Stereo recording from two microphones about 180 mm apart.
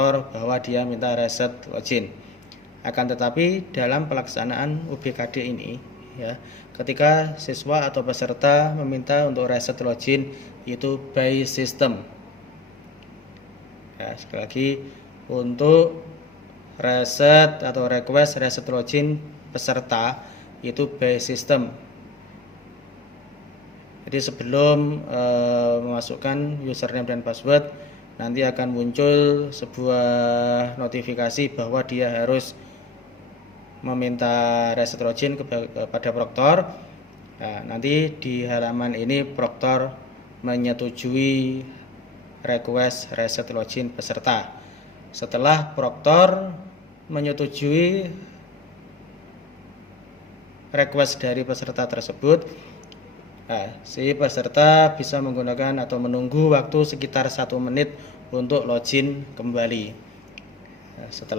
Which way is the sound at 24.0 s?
40° left (ahead or behind).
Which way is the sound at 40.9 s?
40° left (ahead or behind).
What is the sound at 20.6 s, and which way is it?
Speech, 40° left (ahead or behind).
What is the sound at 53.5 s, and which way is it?
A man's voice, 40° left (ahead or behind).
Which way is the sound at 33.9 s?
40° left (ahead or behind).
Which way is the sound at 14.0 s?
40° left (ahead or behind).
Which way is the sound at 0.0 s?
40° left (ahead or behind).